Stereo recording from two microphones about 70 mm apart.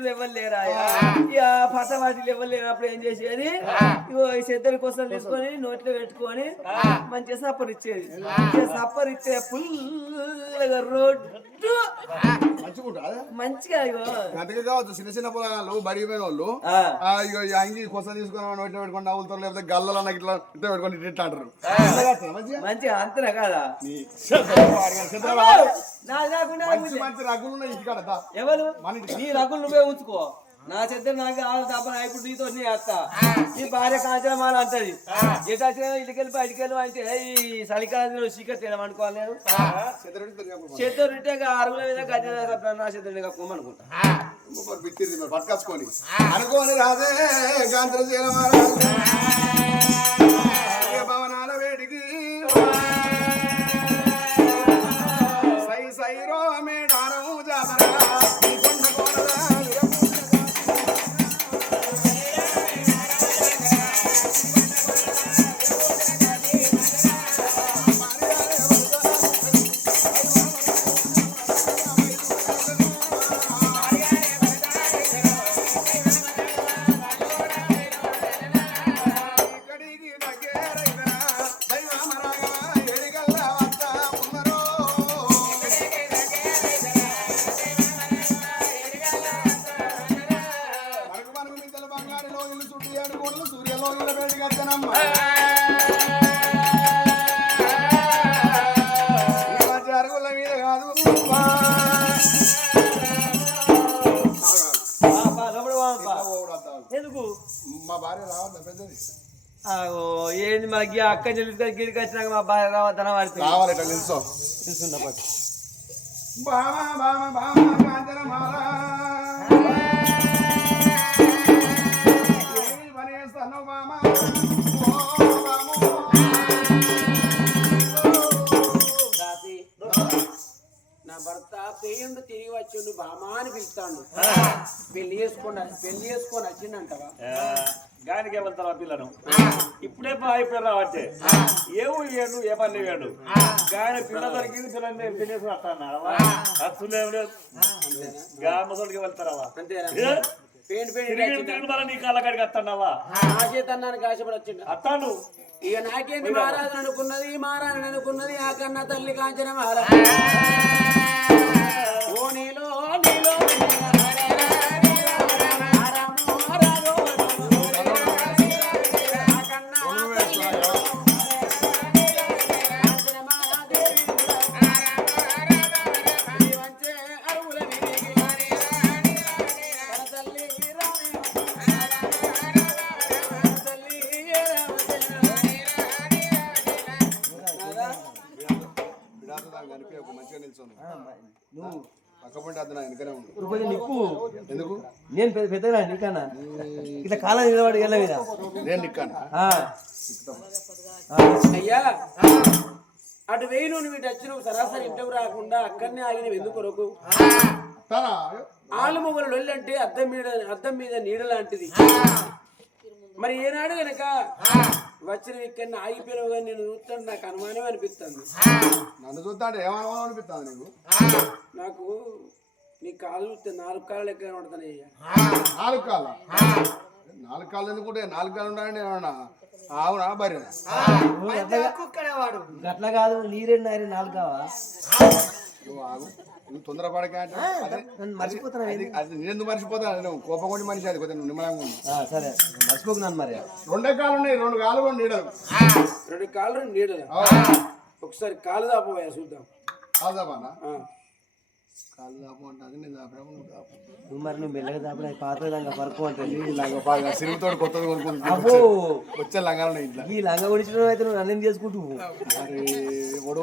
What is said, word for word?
level లేరా ఫటవాటి level లేనప్పుడు ఏం చేసేది ఇగో ఈ చెద్దరి కోసం తీసుకొని నోట్లో పెట్టుకొని మంచిగా సప్పర్ ఇచ్చేది సప్పర్ ఇచ్చే పుల్లగా రోడ్డు మంచిగా ఇగో అందుకే కావచ్చు చిన్న చిన్న పొలాలు బడికి పోయిన వాళ్ళు ఇగో అంగి కోసం తీసుకొని నోట్లో పెట్టుకొని నవ్వుతారు లేకపోతే గల్లలు ఇట్లా ఇట్లా పెట్టుకొని ఇట్లా అంటారు మంచిగా అంతనే కదా మంచి రగులు ఉన్నాయి ఇంటికాడ ఎవరు నీ రగులు నువ్వే ఉంచుకో నా చెద్దరు నాకు కావాలి తప్ప ఇప్పుడు నీతో నీ అత్త ఈ భార్య కాంచన మాల అంటది ఎటు వచ్చినా ఇటుకెళ్ళి బయటికెళ్ళి అంటే ఈ చలికాలంలో చీకటి తినమనుకోలేదు చెద్దరు ఉంటే అరుగుల మీద గద్దె నా చెద్దరుని కప్పుకోమనుకుంటా పట్టుకొచ్చుకొని అనుకోని రాదే గాంధ్ర భవనాల వేడికి సై సైరో మేడారం జాతర ఏంది మనకి అక్క చెల్లి గిడికి వచ్చినాక మా భార్య రావద్దన వాడితే రావాలి పని చేస్తాను బామా నా భర్త పేయుండు తిరిగి వచ్చిండు బామా అని పిలుస్తాడు పెళ్లి చేసుకోండి పెళ్లి చేసుకొని వచ్చిండంటవా గానికి వెళ్తారా పిల్లను ఇప్పుడే ఇప్పుడే రావచ్చే ఏమో వేడు ఏ పని వేడు గాయన పిల్ల దొరికింది పిల్లని పెళ్లి వస్తాను ఖర్చులు ఏం లేదు ముసలికి వెళ్తారావా నీ కాళ్ళ కాడికి వస్తాడావా నా చేతన్నానికి ఆశపడి వచ్చిండు అత్తాను ఇక నాకేంటి మహారాజు అనుకున్నది మహారాజు అనుకున్నది ఆ కన్నా తల్లి కాంచన మహారాజు ఓ నీలో నీలో ఎందుకు నేను పెద్దగా నీకన్నా ఇట్లా కాలం నిలబడి వెళ్ళవిదా నేను నిక్కాను అయ్యా అటు వెయ్యి నువ్వు వీటి వచ్చి నువ్వు సరాసరి ఇంటకు రాకుండా అక్కడనే ఆగినవి ఎందుకు కొరకు ఆలు మొగలు లొల్లంటే అద్దం మీద అద్దం మీద నీడ లాంటిది మరి ఏనాడు కనుక వచ్చిన ఇక్కడ ఆగిపోయినావు కానీ నేను చూస్తాను నాకు అనుమానం అనిపిస్తుంది నన్ను చూస్తాంటే ఏమనుమానం అనిపిస్తుంది నీకు నాకు నీ కాళ్ళు చూస్తే నాలుగు కాళ్ళు లెక్క కనబడుతున్నాయి నాలుగు కాళ్ళ నాలుగు కాళ్ళు ఎందుకుంటే నాలుగు కాళ్ళు ఉండాలండి ఏమన్నా అవునా బరి అట్లా కాదు నీరెండు నాలుగు కావా నువ్వు తొందరపడక మర్చిపోతున్నా అది నేను మర్చిపోతాను కోపం కొట్టి మనిషి అది కొద్దిగా నిమ్మలంగా ఉంది సరే మర్చిపోకున్నాను మరి రెండే కాళ్ళు ఉన్నాయి రెండు కాళ్ళు రెండు నీడలు రెండు కాళ్ళు రెండు నీడలు ఒకసారి కాళ్ళు దాపోయా చూద్దాం కాళ్ళు దాపానా కాళ్ళు దాపు అంటే నేను దాపడం నువ్వు మరి నువ్వు మెల్లగా దాపడా పాత లంగా పరుపు అంటే సిరుగుతోడు కొత్తది కొనుక్కుంటు వచ్చే లంగాలు ఉన్నాయి ఇంట్లో ఈ లంగా కొడిచిన అయితే నువ్వు అన్నం చేసుకుంటూ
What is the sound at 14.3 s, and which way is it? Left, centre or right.
A man's voice, right.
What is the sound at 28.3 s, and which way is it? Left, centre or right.
Speech, left.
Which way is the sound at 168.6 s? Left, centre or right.
Centre.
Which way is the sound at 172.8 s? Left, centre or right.
Right.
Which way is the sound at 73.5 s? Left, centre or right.
Left.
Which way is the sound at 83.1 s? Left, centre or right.
Left.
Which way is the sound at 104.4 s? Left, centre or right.
Left.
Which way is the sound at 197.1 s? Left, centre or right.
Right.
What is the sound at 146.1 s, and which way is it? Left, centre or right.
Speech, centre.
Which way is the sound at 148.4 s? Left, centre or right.
Centre.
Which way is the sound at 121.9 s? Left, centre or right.
Centre.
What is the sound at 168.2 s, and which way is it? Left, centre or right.
Music, centre.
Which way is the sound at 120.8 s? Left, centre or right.
Centre.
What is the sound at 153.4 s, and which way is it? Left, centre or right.
A man's voice, left.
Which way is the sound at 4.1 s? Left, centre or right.
Left.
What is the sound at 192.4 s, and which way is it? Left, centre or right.
A man's voice, centre.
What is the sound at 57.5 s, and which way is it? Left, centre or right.
Music, centre.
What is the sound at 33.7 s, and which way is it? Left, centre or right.
Speech, left.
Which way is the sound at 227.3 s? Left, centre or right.
Centre.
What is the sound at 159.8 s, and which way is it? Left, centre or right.
Music, centre.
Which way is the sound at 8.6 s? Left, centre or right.
Left.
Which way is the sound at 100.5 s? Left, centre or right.
Left.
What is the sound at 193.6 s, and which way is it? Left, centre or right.
A man's voice, left.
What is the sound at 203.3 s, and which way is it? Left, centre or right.
A man's voice, left.